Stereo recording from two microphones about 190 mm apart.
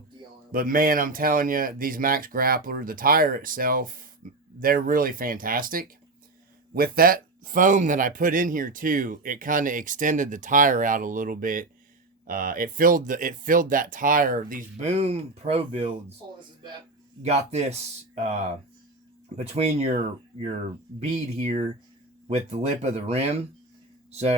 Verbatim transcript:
But man, I'm telling you, these Max Grappler, the tire itself, they're really fantastic. With that foam that I put in here too, it kind of extended the tire out a little bit. Uh, it filled the it filled that tire. These Boom Pro builds oh, this is bad. got this uh, between your your bead here with the lip of the rim. So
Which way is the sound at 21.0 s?
35° right (ahead or behind).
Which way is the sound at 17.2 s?
35° right (ahead or behind).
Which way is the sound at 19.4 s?
35° right (ahead or behind).